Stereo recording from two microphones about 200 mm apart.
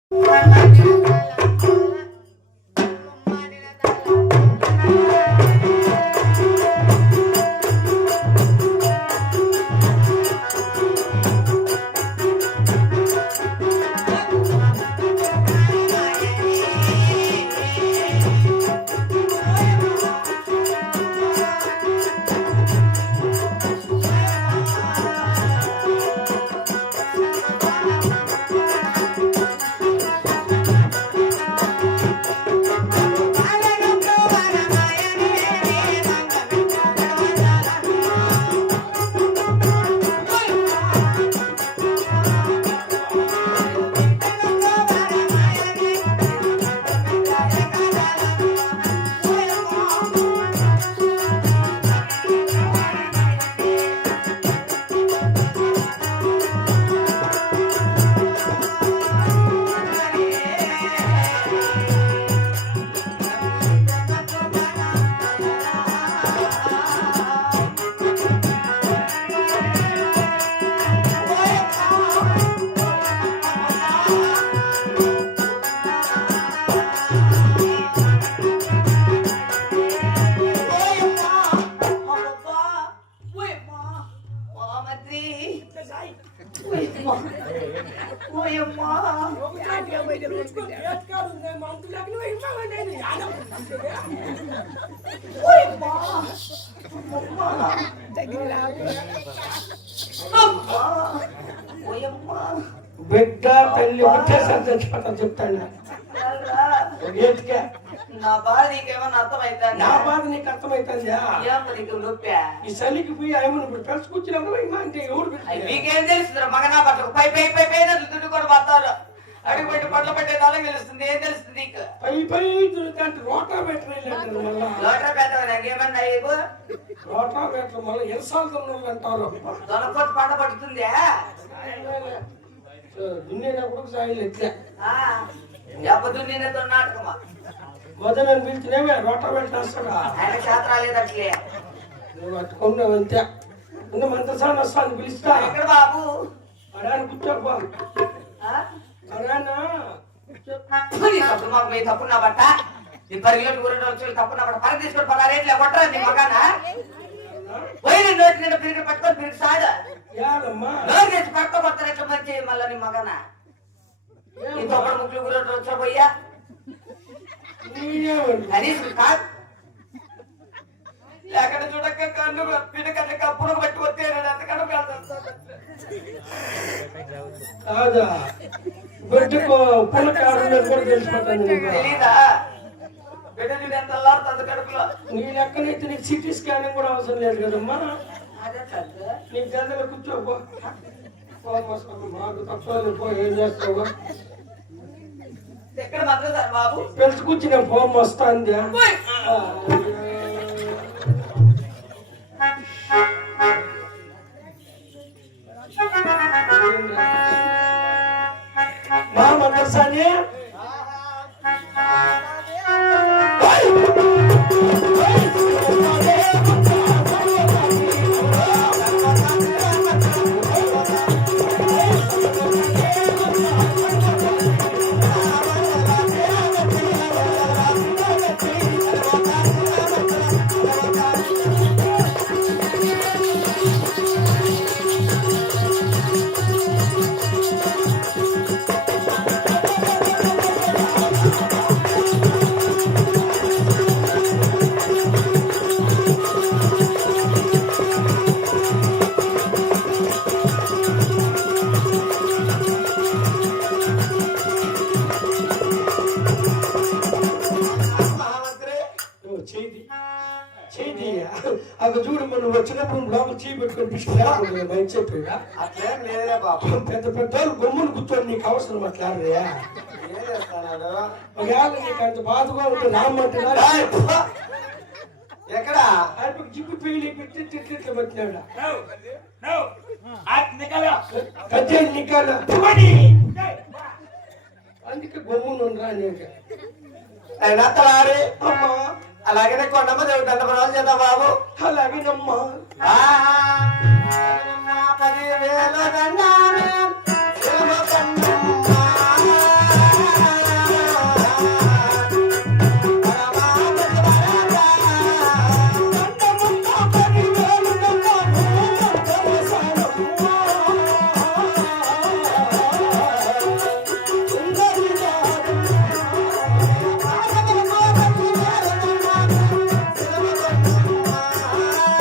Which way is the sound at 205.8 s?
40° left (ahead or behind).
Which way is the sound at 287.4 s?
40° left (ahead or behind).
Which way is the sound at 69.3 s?
40° left (ahead or behind).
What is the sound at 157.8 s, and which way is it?
Speech, 40° left (ahead or behind).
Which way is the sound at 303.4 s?
40° left (ahead or behind).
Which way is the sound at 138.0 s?
40° left (ahead or behind).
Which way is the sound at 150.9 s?
40° left (ahead or behind).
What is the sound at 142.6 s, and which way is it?
Speech, 40° left (ahead or behind).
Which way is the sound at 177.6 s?
40° left (ahead or behind).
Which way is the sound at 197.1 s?
40° left (ahead or behind).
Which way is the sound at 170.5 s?
50° left (ahead or behind).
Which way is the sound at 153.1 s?
40° left (ahead or behind).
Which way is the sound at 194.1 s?
50° left (ahead or behind).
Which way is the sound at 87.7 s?
50° left (ahead or behind).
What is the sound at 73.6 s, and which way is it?
Music, 40° left (ahead or behind).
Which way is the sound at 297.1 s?
40° left (ahead or behind).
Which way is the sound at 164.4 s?
40° left (ahead or behind).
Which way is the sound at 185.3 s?
40° left (ahead or behind).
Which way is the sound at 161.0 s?
40° left (ahead or behind).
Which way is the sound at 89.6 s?
55° left (ahead or behind).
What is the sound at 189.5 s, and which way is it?
Speech, 40° left (ahead or behind).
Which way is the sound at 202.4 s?
40° left (ahead or behind).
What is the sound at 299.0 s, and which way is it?
Music, 40° left (ahead or behind).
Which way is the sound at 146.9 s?
40° left (ahead or behind).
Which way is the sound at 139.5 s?
40° left (ahead or behind).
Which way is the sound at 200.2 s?
50° left (ahead or behind).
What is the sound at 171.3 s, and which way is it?
Speech, 40° left (ahead or behind).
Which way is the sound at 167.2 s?
50° left (ahead or behind).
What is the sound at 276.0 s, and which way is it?
Speech, 40° left (ahead or behind).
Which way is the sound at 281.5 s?
40° left (ahead or behind).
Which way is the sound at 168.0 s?
40° left (ahead or behind).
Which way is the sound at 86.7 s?
40° left (ahead or behind).